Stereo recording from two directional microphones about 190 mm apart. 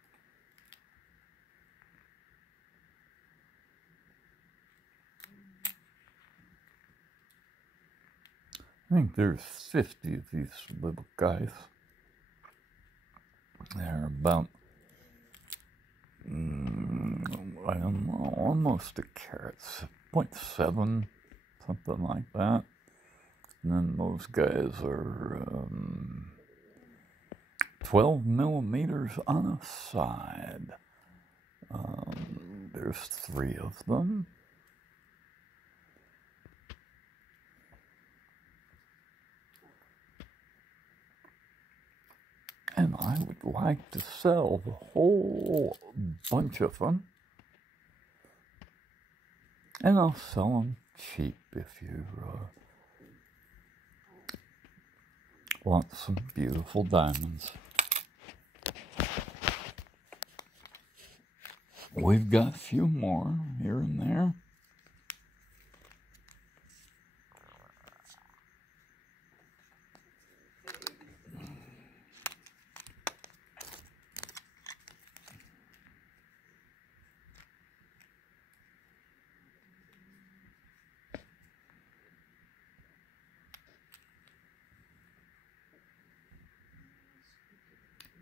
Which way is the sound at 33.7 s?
20° right (ahead or behind).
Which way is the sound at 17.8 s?
20° right (ahead or behind).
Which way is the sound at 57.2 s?
35° right (ahead or behind).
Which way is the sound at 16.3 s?
Centre (ahead or behind).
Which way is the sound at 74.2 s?
20° left (ahead or behind).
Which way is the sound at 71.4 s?
10° left (ahead or behind).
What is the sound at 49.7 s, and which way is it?
Speech, 15° right (ahead or behind).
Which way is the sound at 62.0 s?
5° left (ahead or behind).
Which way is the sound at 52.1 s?
20° right (ahead or behind).